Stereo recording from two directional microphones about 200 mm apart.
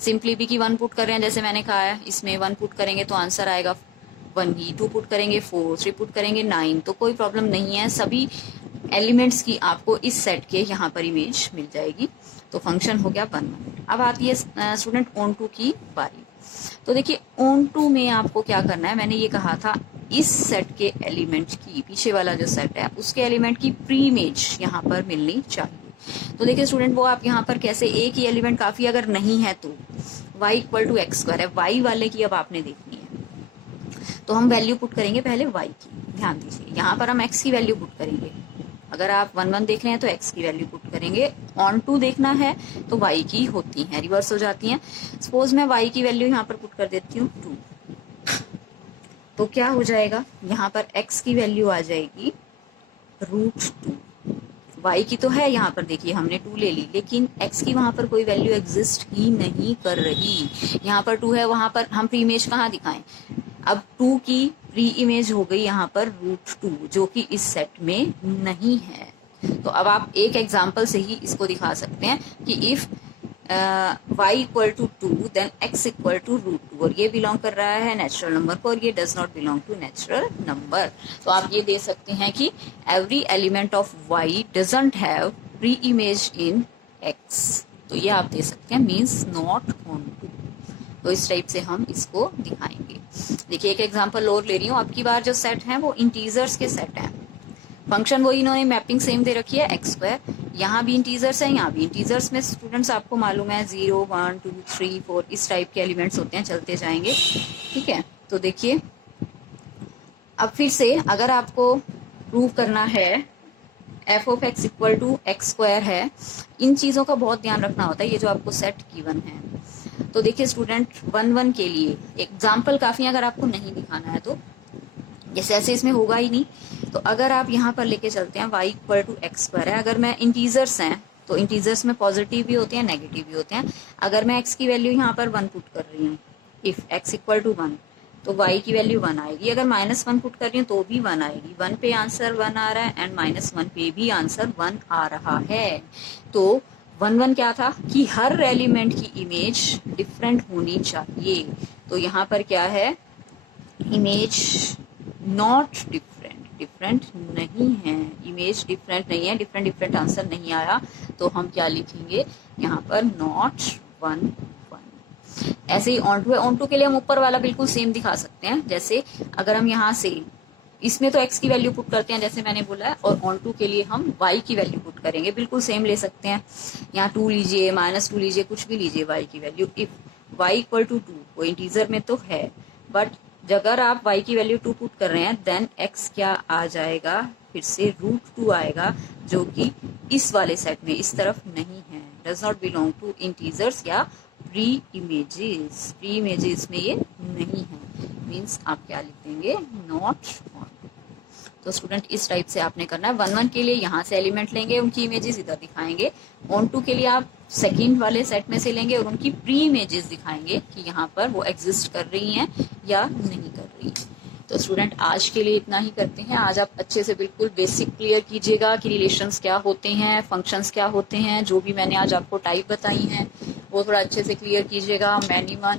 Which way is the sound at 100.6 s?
15° left (ahead or behind).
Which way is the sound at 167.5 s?
30° left (ahead or behind).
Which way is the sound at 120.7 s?
15° left (ahead or behind).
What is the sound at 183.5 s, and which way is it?
A woman's voice, 20° left (ahead or behind).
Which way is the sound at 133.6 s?
15° left (ahead or behind).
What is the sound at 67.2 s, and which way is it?
Speech, 15° left (ahead or behind).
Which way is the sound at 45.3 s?
15° left (ahead or behind).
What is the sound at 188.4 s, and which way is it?
A woman's voice, 20° left (ahead or behind).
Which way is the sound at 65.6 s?
15° left (ahead or behind).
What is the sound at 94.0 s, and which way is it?
Speech, 30° left (ahead or behind).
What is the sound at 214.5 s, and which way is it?
A woman's voice, 25° left (ahead or behind).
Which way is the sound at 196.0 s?
20° left (ahead or behind).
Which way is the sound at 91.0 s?
15° left (ahead or behind).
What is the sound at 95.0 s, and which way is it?
Speech, 15° left (ahead or behind).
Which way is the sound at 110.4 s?
15° left (ahead or behind).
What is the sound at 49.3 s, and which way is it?
A woman's voice, 20° left (ahead or behind).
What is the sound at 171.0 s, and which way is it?
A woman's voice, 25° left (ahead or behind).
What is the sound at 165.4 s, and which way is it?
Speech, 20° left (ahead or behind).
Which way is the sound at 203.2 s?
15° left (ahead or behind).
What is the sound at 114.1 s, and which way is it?
A woman's voice, 20° left (ahead or behind).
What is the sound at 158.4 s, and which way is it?
A woman's voice, 20° left (ahead or behind).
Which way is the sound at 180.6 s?
20° left (ahead or behind).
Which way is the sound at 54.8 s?
15° left (ahead or behind).